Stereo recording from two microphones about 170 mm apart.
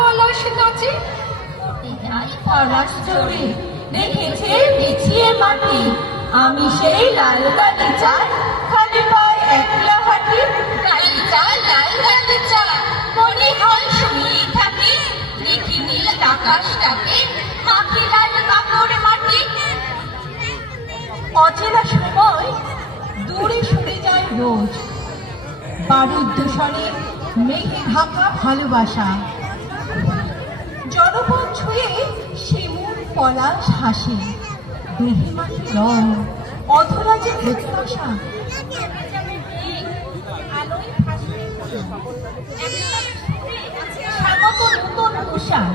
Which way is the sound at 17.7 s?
30° right (ahead or behind).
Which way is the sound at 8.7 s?
30° right (ahead or behind).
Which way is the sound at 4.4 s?
25° right (ahead or behind).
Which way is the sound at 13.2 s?
30° right (ahead or behind).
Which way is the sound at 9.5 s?
30° right (ahead or behind).